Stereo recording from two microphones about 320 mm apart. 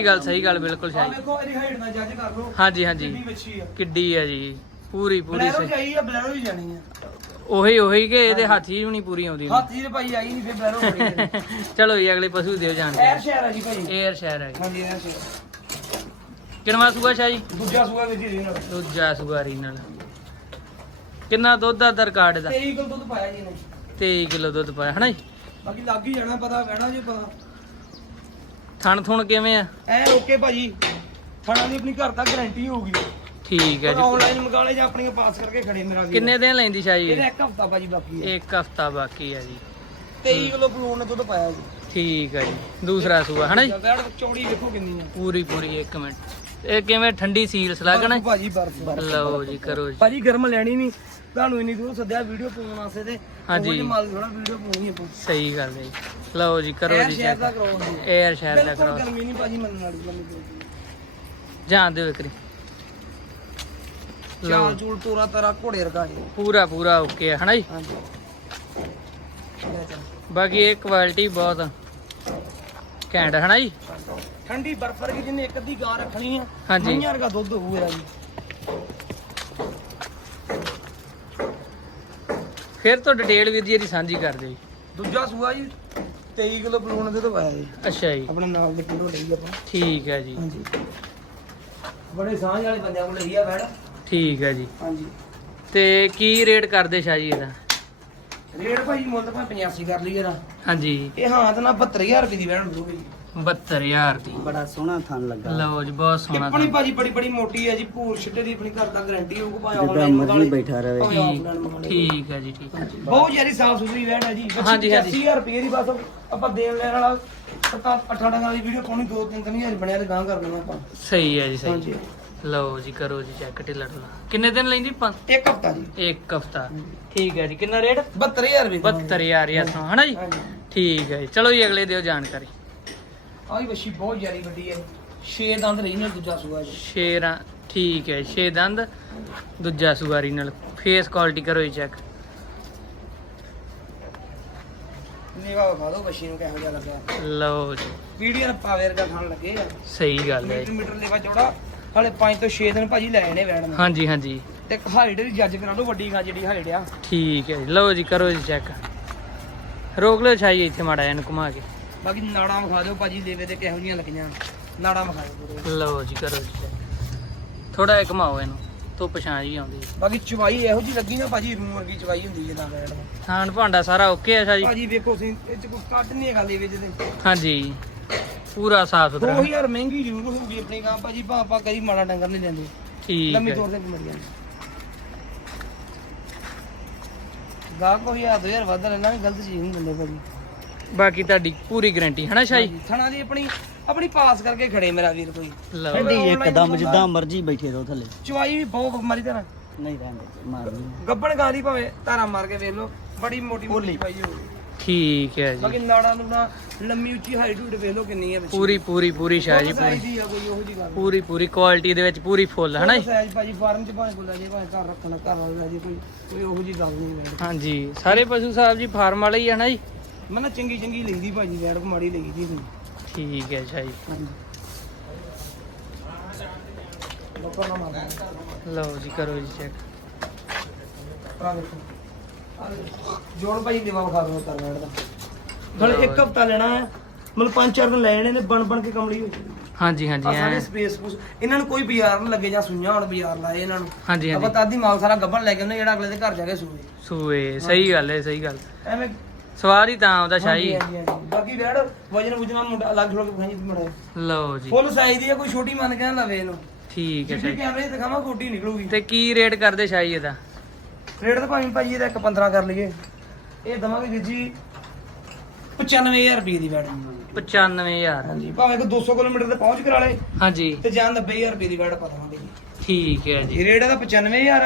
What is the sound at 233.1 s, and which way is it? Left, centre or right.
Speech, centre.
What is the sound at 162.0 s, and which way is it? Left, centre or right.
Speech, left.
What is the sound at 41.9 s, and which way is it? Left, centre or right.
Speech, centre.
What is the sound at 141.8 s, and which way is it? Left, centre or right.
Speech, centre.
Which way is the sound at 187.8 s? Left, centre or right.
Left.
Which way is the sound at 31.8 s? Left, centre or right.
Centre.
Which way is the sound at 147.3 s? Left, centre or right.
Centre.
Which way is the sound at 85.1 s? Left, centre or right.
Centre.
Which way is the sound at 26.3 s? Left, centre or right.
Right.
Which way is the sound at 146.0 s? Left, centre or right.
Left.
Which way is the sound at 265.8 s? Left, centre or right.
Centre.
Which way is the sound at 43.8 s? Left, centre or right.
Right.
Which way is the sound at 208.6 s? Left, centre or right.
Centre.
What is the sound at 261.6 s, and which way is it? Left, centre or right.
A man's voice, centre.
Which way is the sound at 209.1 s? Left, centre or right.
Left.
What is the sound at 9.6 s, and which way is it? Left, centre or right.
A man's voice, centre.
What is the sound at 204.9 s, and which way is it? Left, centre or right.
Speech, left.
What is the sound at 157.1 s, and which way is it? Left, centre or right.
Speech, left.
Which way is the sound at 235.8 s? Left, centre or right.
Left.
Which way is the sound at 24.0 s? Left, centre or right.
Centre.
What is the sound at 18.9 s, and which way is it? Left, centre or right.
Speech, centre.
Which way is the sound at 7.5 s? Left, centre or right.
Centre.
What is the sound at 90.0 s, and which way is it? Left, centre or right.
Speech, centre.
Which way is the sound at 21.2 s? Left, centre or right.
Centre.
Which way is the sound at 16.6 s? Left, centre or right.
Centre.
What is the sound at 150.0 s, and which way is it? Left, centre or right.
Speech, centre.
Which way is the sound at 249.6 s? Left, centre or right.
Centre.